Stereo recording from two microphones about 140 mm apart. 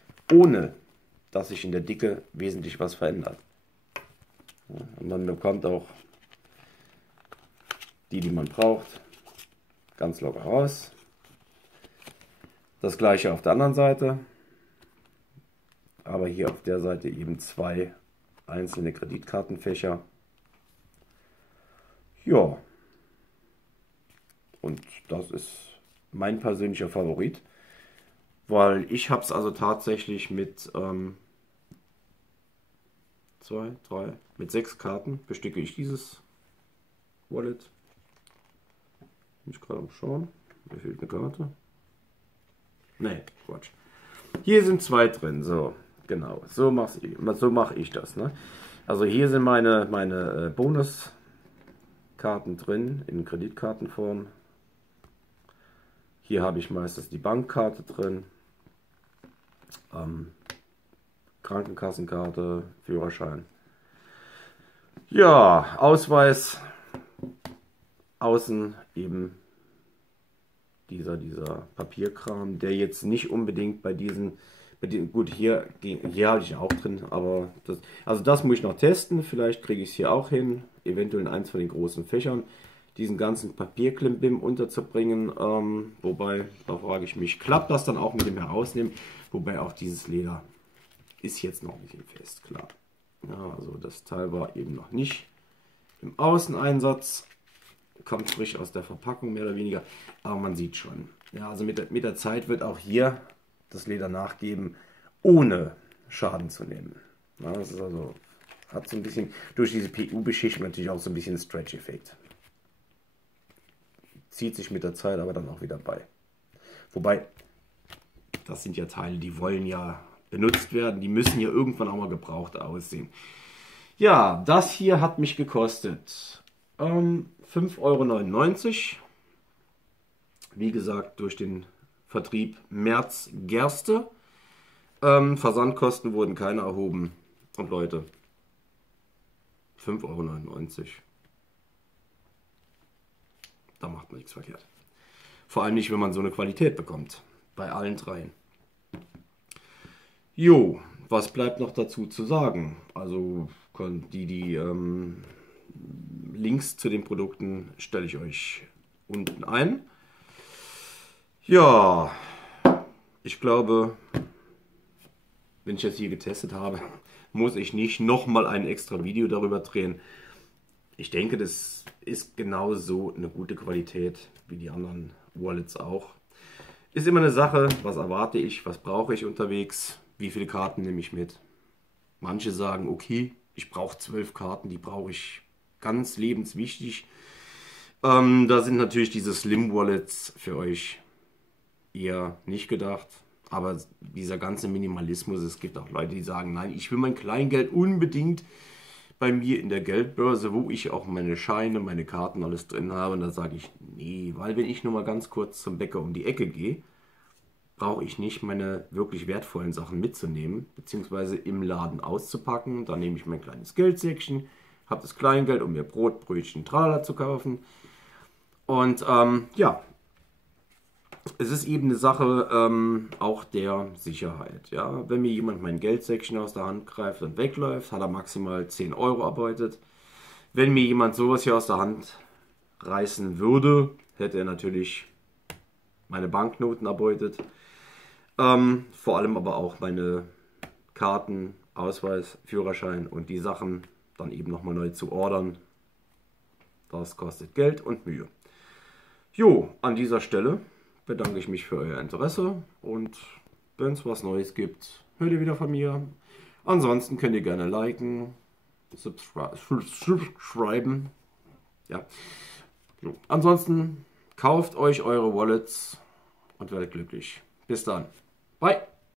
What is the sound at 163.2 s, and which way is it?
Speech, centre (ahead or behind).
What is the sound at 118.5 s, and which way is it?
Speech, 15° left (ahead or behind).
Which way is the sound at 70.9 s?
10° left (ahead or behind).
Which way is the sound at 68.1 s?
10° left (ahead or behind).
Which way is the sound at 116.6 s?
25° left (ahead or behind).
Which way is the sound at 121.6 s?
25° left (ahead or behind).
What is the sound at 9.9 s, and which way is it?
Speech, 15° left (ahead or behind).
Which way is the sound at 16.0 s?
15° left (ahead or behind).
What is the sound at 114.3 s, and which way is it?
Speech, 25° left (ahead or behind).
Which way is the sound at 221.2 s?
Centre (ahead or behind).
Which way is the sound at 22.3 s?
15° left (ahead or behind).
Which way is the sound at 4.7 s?
30° left (ahead or behind).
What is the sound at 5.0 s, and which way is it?
Speech, 15° left (ahead or behind).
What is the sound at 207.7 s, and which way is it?
Speech, centre (ahead or behind).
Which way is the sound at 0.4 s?
10° left (ahead or behind).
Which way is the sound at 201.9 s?
Centre (ahead or behind).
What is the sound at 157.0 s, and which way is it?
Speech, 5° left (ahead or behind).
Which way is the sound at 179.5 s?
Centre (ahead or behind).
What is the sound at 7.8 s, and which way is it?
Crumpling, 15° left (ahead or behind).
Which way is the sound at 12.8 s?
10° left (ahead or behind).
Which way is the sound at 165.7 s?
5° right (ahead or behind).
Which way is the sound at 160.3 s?
Centre (ahead or behind).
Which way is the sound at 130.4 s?
5° right (ahead or behind).